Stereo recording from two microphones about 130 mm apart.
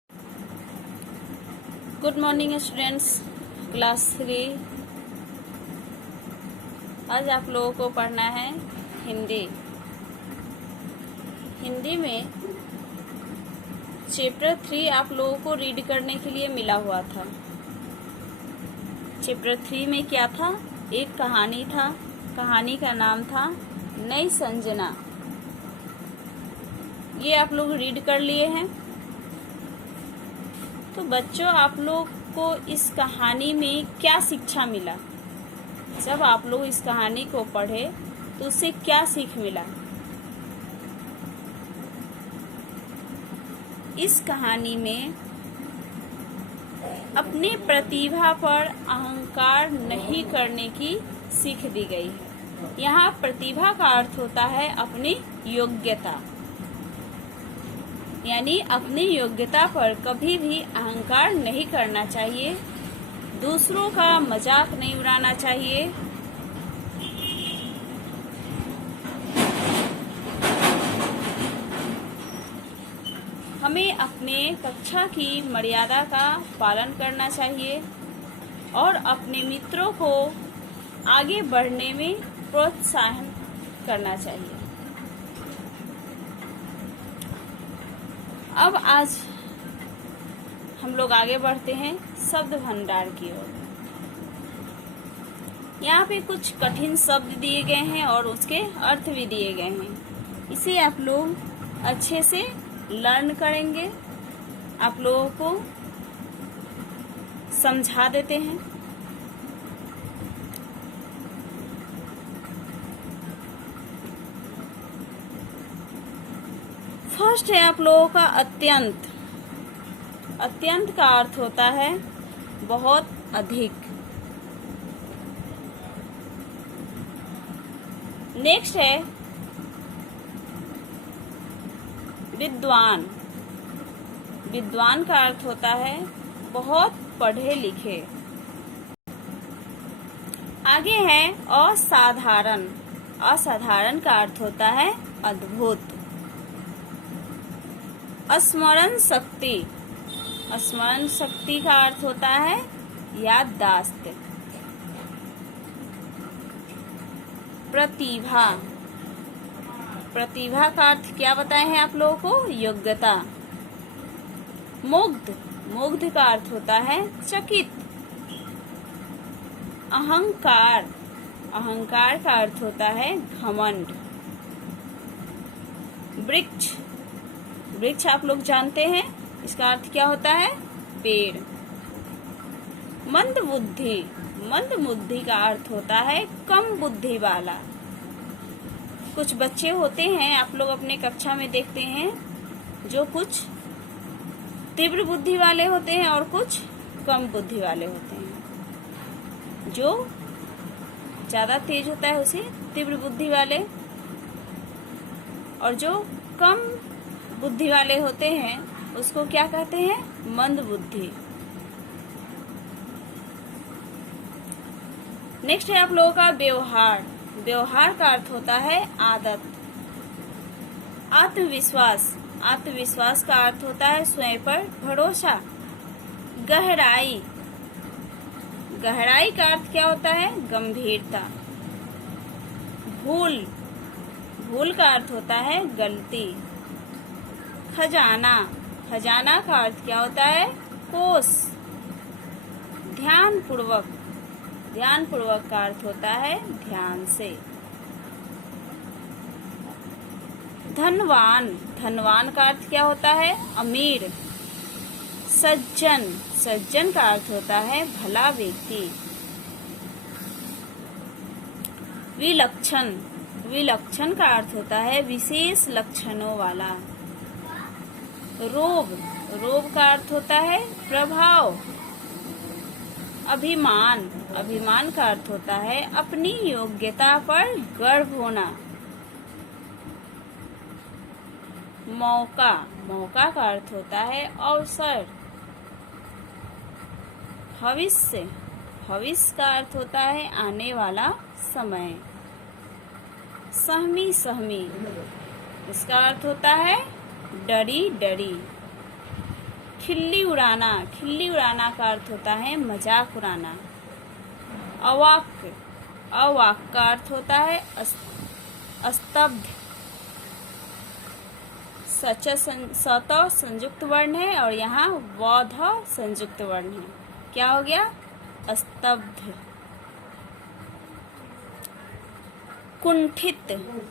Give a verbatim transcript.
Good morning students, class three. आज आप लोगों को पढ़ना है हिंदी। हिंदी में चैप्टर थ्री आप लोगों को रीड करने के लिए मिला हुआ था। चैप्टर थ्री में क्या था? एक कहानी था। कहानी का नाम था नई संजना। ये आप लोग रीड कर लिए हैं। तो बच्चों, आप लोग को इस कहानी में क्या शिक्षा मिला? जब आप लोग इस कहानी को पढ़े तो उससे क्या सीख मिला? इस कहानी में अपने प्रतिभा पर अहंकार नहीं करने की सीख दी गई है। यहाँ प्रतिभा का अर्थ होता है अपनी योग्यता, यानी अपनी योग्यता पर कभी भी अहंकार नहीं करना चाहिए, दूसरों का मजाक नहीं उड़ाना चाहिए। हमें अपने कक्षा की मर्यादा का पालन करना चाहिए और अपने मित्रों को आगे बढ़ने में प्रोत्साहन करना चाहिए। अब आज हम लोग आगे बढ़ते हैं शब्द भंडार की ओर। यहाँ पे कुछ कठिन शब्द दिए गए हैं और उसके अर्थ भी दिए गए हैं। इसे आप लोग अच्छे से लर्न करेंगे। आप लोगों को समझा देते हैं। फर्स्ट है आप लोगों का अत्यंत। अत्यंत का अर्थ होता है बहुत अधिक। नेक्स्ट है विद्वान। विद्वान का अर्थ होता है बहुत पढ़े लिखे। आगे है असाधारण। असाधारण का अर्थ होता है अद्भुत। स्मरण शक्ति। स्मरण शक्ति का अर्थ होता है याददाश्त। प्रतिभा। प्रतिभा का अर्थ क्या बताए हैं आप लोगों को? योग्यता। मुग्ध। मुग्ध का अर्थ होता है चकित। अहंकार। अहंकार का अर्थ होता है घमंड। वृक्ष, वृक्ष आप लोग जानते हैं इसका अर्थ क्या होता है? पेड़। मंद बुद्धि, मंद बुद्धि का अर्थ होता है कम बुद्धि वाला। कुछ बच्चे होते हैं, आप लोग अपने कक्षा में देखते हैं, जो कुछ तीव्र बुद्धि वाले होते हैं और कुछ कम बुद्धि वाले होते हैं। जो ज्यादा तेज होता है उसे तीव्र बुद्धि वाले, और जो कम बुद्धि वाले होते हैं उसको क्या कहते हैं? मंद बुद्धि। नेक्स्ट है आप लोगों का व्यवहार। व्यवहार का अर्थ होता है आदत। आत्मविश्वास, आत्मविश्वास का अर्थ होता है स्वयं पर भरोसा। गहराई, गहराई का अर्थ क्या होता है? गंभीरता। भूल, भूल का अर्थ होता है गलती। खजाना, खजाना का अर्थ क्या होता है? कोष। ध्यान पूर्वक, ध्यान पूर्वक का अर्थ होता है ध्यान से। धनवान, धनवान का अर्थ क्या होता है? अमीर। सज्जन, सज्जन का अर्थ होता है भला व्यक्ति। विलक्षण, विलक्षण का अर्थ होता है विशेष लक्षणों वाला। रोब, रोब का अर्थ होता है प्रभाव। अभिमान, अभिमान का अर्थ होता है अपनी योग्यता पर गर्व होना। मौका, मौका का अर्थ होता है अवसर। भविष्य, भविष्य का अर्थ होता है आने वाला समय। सहमी सहमी, इसका अर्थ होता है डरी डरी। खिल्ली उड़ाना, खिल्ली उड़ाना का अर्थ होता है मजाक उड़ाना। अवाक, अवाक का अर्थ होता है स्तब्ध। सच सत संयुक्त वर्ण है और यहाँ वध संयुक्त वर्ण है। क्या हो गया? स्तब्ध। कुंठित,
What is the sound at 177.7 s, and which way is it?
A woman's voice, 55° left (ahead or behind).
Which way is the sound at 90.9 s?
55° left (ahead or behind).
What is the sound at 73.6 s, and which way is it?
A woman's voice, 60° left (ahead or behind).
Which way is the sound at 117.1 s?
60° left (ahead or behind).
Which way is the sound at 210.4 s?
55° left (ahead or behind).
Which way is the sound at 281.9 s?
55° left (ahead or behind).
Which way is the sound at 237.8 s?
65° left (ahead or behind).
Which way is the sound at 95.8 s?
55° left (ahead or behind).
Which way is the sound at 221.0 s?
60° left (ahead or behind).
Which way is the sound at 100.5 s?
65° left (ahead or behind).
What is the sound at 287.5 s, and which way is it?
A woman's voice, 60° left (ahead or behind).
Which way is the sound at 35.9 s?
50° left (ahead or behind).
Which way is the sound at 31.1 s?
50° left (ahead or behind).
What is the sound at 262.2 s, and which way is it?
A woman's voice, 65° left (ahead or behind).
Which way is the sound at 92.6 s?
55° left (ahead or behind).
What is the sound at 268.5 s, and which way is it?
Speech, 55° left (ahead or behind).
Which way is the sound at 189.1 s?
55° left (ahead or behind).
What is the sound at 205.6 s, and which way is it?
Speech, 55° left (ahead or behind).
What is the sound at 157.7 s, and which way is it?
A woman's voice, 60° left (ahead or behind).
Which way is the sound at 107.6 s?
60° left (ahead or behind).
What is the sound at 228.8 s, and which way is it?
A woman's voice, 65° left (ahead or behind).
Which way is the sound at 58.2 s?
55° left (ahead or behind).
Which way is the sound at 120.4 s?
50° left (ahead or behind).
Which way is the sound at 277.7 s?
60° left (ahead or behind).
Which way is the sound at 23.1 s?
40° left (ahead or behind).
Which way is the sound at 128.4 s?
50° left (ahead or behind).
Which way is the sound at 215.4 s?
55° left (ahead or behind).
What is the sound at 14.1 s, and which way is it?
A woman's voice, 40° left (ahead or behind).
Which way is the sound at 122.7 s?
70° left (ahead or behind).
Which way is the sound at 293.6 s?
55° left (ahead or behind).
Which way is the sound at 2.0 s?
50° left (ahead or behind).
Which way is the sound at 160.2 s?
60° left (ahead or behind).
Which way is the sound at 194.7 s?
60° left (ahead or behind).